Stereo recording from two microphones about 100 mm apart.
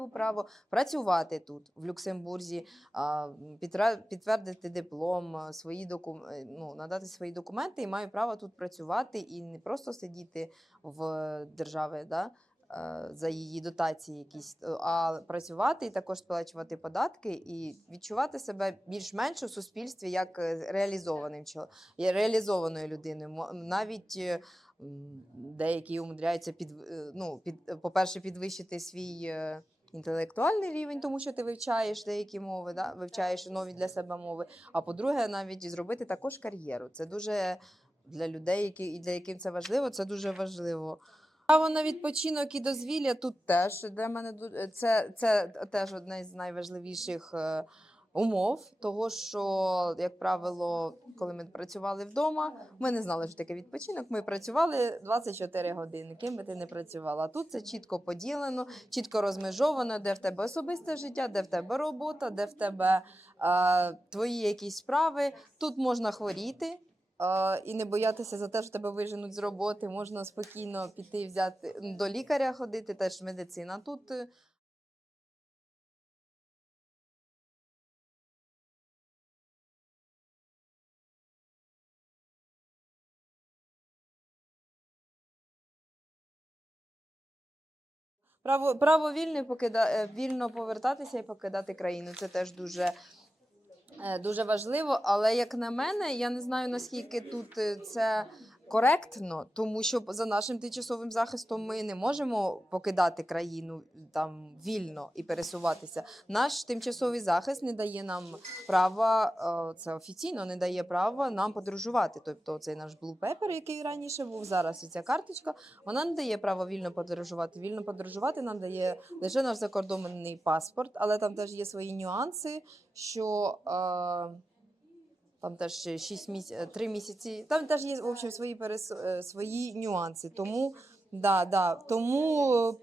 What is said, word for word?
право працювати тут, в Люксембурзі, підтвердити диплом, свої докум... ну, надати свої документи і маю право тут працювати і не просто сидіти в державі, да, за її дотації якісь, а працювати і також сплачувати податки і відчувати себе більш-менш у суспільстві як реалізованим, реалізованою людиною. Навіть деякі умудряються, під, ну, під, по-перше, підвищити свій інтелектуальний рівень, тому що ти вивчаєш деякі мови, да? Вивчаєш нові для себе мови, а по-друге, навіть зробити також кар'єру. Це дуже для людей, які, і для яким це важливо, це дуже важливо. Право на відпочинок і дозвілля тут теж для мене це, це теж одна з найважливіших умов, того, що, як правило, коли ми працювали вдома, ми не знали, що таке відпочинок, ми працювали двадцять чотири години, ким би ти не працювала. А тут це чітко поділено, чітко розмежовано, де в тебе особисте життя, де в тебе робота, де в тебе а, твої якісь справи. Тут можна хворіти а, і не боятися за те, що тебе виженуть з роботи, можна спокійно піти, взяти, до лікаря ходити, теж медицина тут. Право, право вільне покида, вільно повертатися і покидати країну. Це теж дуже, дуже важливо. Але, як на мене, я не знаю, наскільки тут це коректно, тому що за нашим тимчасовим захистом ми не можемо покидати країну там вільно і пересуватися. Наш тимчасовий захист не дає нам права, це офіційно не дає права нам подорожувати. Тобто цей наш Blue Paper, який раніше був, зараз ця карточка, вона не дає права вільно подорожувати. Вільно подорожувати нам дає лише наш закордонний паспорт, але там теж є свої нюанси, що... Там теж шість місяців, три місяці, там теж є, в общем, свої, перес... свої нюанси. Тому, да, да, тому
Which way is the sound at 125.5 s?
5° right (ahead or behind).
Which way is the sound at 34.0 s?
15° right (ahead or behind).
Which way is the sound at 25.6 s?
15° right (ahead or behind).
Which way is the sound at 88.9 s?
Centre (ahead or behind).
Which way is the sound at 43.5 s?
20° left (ahead or behind).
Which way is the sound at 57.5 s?
5° left (ahead or behind).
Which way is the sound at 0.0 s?
10° left (ahead or behind).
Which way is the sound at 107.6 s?
15° right (ahead or behind).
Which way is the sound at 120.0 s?
25° right (ahead or behind).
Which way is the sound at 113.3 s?
30° right (ahead or behind).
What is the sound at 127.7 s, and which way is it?
Speech, 30° right (ahead or behind).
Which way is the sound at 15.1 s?
10° right (ahead or behind).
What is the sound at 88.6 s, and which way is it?
A man's voice, 25° right (ahead or behind).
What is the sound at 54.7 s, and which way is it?
A woman's voice, 30° right (ahead or behind).